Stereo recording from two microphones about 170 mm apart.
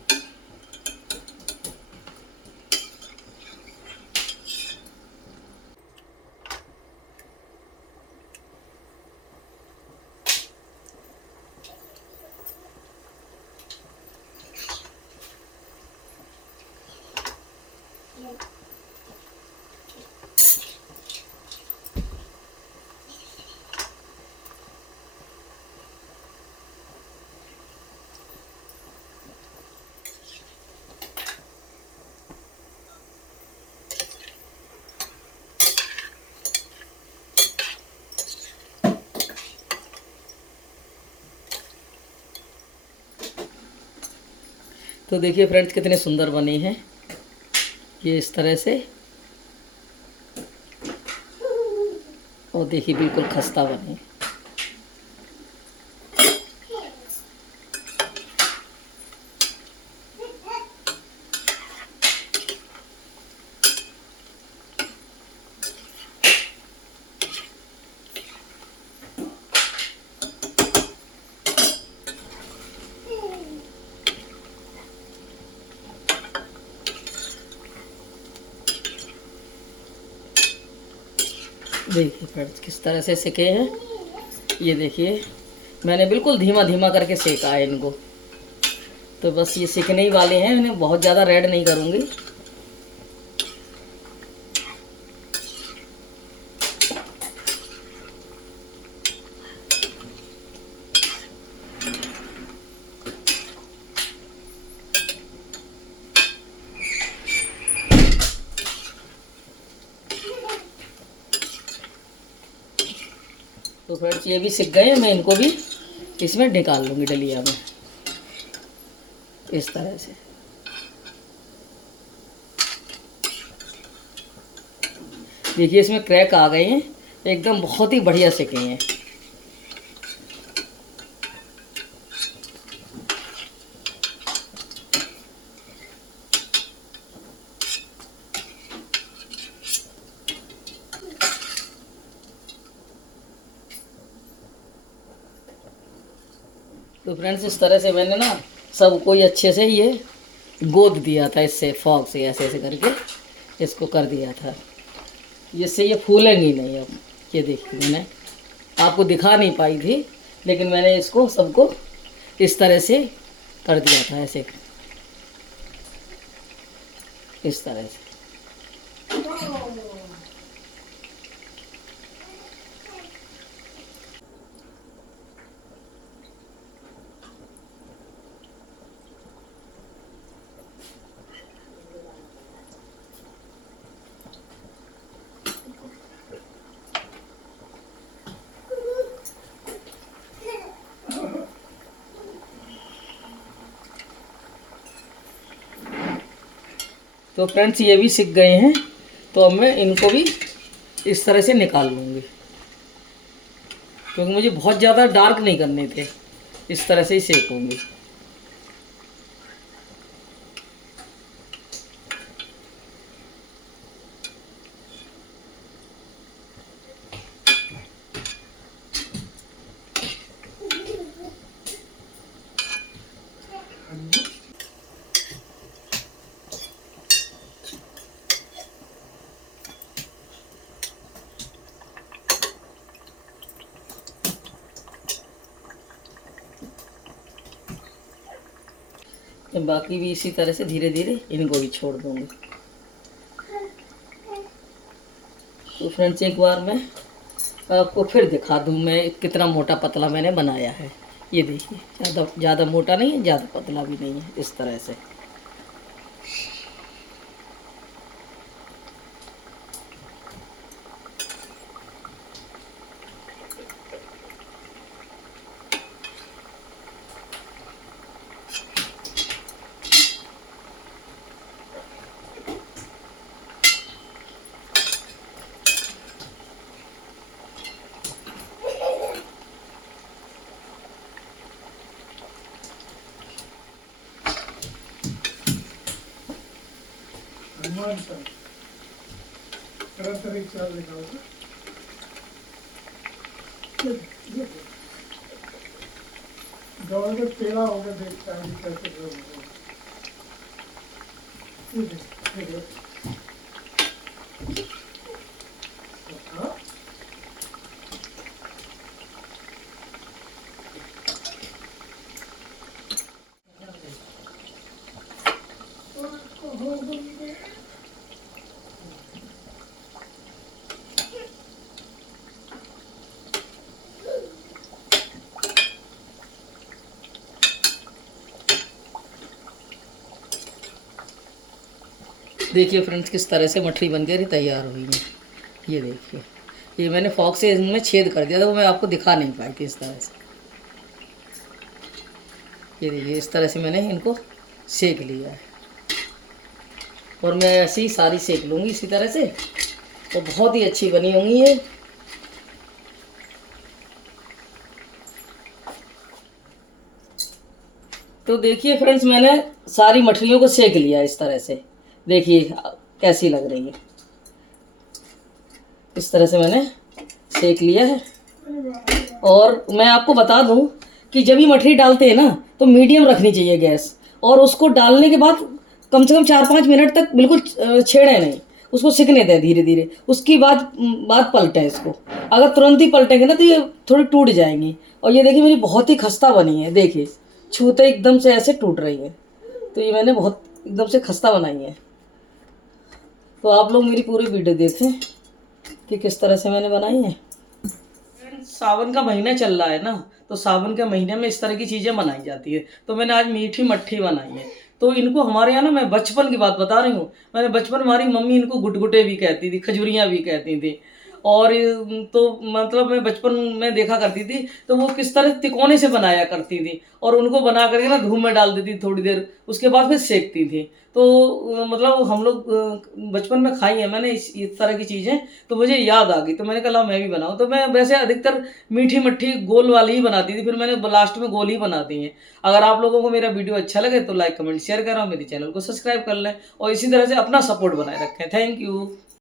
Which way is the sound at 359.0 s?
45° left (ahead or behind).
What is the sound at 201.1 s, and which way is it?
Speech, 75° left (ahead or behind).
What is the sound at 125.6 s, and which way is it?
Speech, 60° left (ahead or behind).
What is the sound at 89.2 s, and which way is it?
Dishes, 65° left (ahead or behind).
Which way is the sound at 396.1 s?
45° left (ahead or behind).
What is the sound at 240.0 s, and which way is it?
Speech, 60° left (ahead or behind).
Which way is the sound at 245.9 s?
65° left (ahead or behind).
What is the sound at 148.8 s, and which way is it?
Speech, 45° left (ahead or behind).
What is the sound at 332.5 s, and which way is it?
Speech, 70° right (ahead or behind).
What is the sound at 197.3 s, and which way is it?
Speech, 55° left (ahead or behind).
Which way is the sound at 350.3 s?
65° right (ahead or behind).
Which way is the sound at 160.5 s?
40° left (ahead or behind).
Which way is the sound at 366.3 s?
40° left (ahead or behind).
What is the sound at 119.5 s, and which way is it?
Speech, 65° left (ahead or behind).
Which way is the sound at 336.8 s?
60° right (ahead or behind).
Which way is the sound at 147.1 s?
65° left (ahead or behind).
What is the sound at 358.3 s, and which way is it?
A woman's voice, 65° left (ahead or behind).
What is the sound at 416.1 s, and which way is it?
Speech, 5° right (ahead or behind).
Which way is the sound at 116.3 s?
65° left (ahead or behind).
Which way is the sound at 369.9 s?
40° left (ahead or behind).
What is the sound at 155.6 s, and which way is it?
Speech, 40° left (ahead or behind).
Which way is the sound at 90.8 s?
65° left (ahead or behind).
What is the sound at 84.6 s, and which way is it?
Dishes, 65° left (ahead or behind).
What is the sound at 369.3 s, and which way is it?
Speech, 30° left (ahead or behind).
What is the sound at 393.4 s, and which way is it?
A man's voice, 40° left (ahead or behind).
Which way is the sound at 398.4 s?
5° right (ahead or behind).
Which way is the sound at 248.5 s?
65° left (ahead or behind).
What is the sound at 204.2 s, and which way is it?
Speech, 65° left (ahead or behind).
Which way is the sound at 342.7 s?
75° right (ahead or behind).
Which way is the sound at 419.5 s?
10° right (ahead or behind).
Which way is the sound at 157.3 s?
65° left (ahead or behind).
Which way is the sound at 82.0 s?
65° left (ahead or behind).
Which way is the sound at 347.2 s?
75° right (ahead or behind).